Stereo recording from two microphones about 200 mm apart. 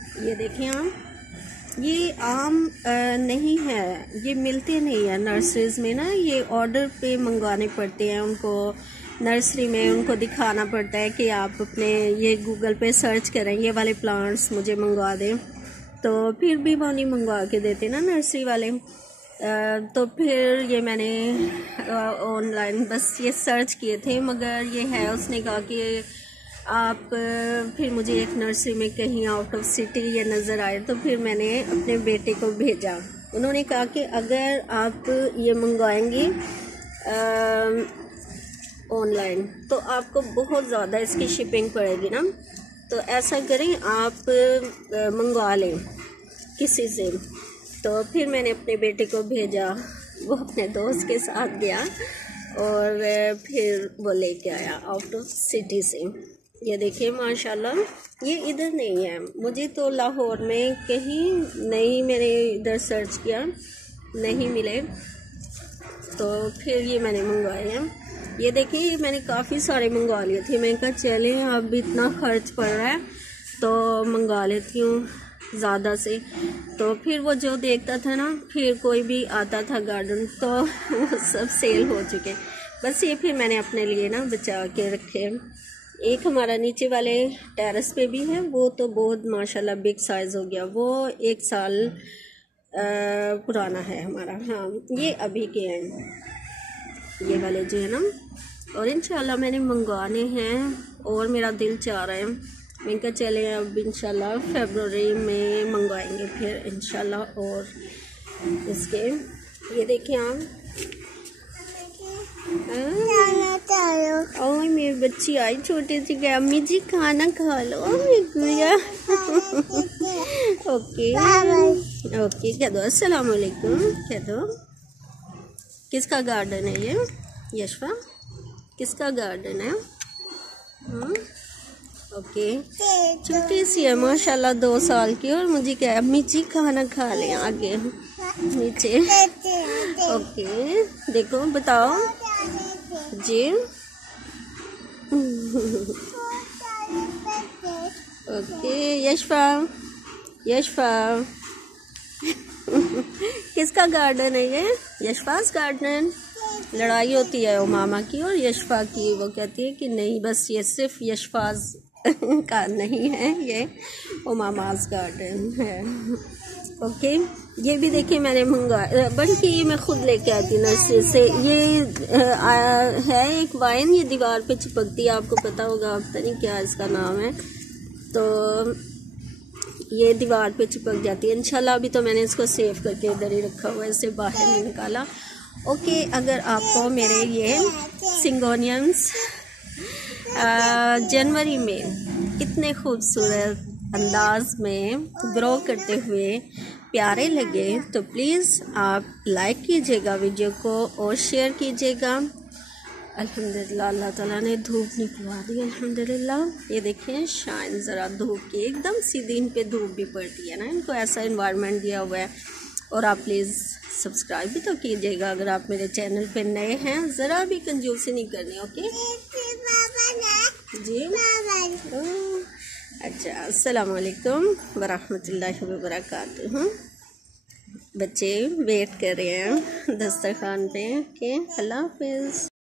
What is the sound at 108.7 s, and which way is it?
A woman's voice, 5° left (ahead or behind).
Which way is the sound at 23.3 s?
10° left (ahead or behind).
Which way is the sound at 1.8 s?
10° left (ahead or behind).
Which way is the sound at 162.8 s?
5° right (ahead or behind).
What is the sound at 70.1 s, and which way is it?
A woman's voice, 10° left (ahead or behind).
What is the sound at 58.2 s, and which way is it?
Speech, 10° left (ahead or behind).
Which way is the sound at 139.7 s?
5° right (ahead or behind).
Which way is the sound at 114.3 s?
10° left (ahead or behind).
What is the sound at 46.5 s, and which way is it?
Speech, 10° left (ahead or behind).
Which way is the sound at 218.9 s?
45° right (ahead or behind).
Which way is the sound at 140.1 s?
5° right (ahead or behind).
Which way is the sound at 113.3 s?
30° right (ahead or behind).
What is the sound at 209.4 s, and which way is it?
Speech, centre (ahead or behind).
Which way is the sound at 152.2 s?
10° right (ahead or behind).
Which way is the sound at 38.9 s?
10° left (ahead or behind).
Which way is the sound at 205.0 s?
5° left (ahead or behind).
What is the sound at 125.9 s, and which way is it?
A woman's voice, centre (ahead or behind).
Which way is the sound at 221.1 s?
45° right (ahead or behind).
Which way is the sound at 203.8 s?
10° right (ahead or behind).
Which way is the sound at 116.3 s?
5° left (ahead or behind).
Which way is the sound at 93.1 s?
5° left (ahead or behind).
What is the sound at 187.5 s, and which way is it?
A child's voice, 65° right (ahead or behind).